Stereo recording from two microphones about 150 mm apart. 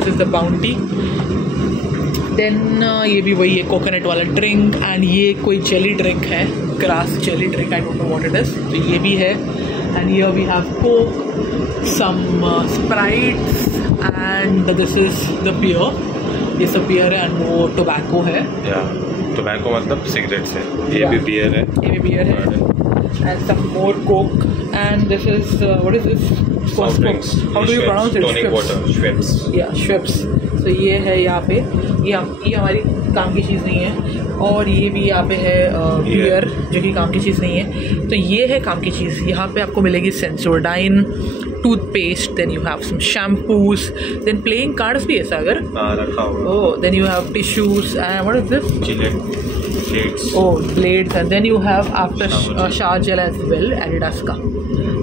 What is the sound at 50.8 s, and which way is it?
A man's voice, 20° right (ahead or behind).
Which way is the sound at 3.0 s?
85° left.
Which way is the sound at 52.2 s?
25° right (ahead or behind).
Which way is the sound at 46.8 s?
20° right (ahead or behind).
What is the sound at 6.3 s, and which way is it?
Speech, 30° left (ahead or behind).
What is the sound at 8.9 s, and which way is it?
Speech, 60° left (ahead or behind).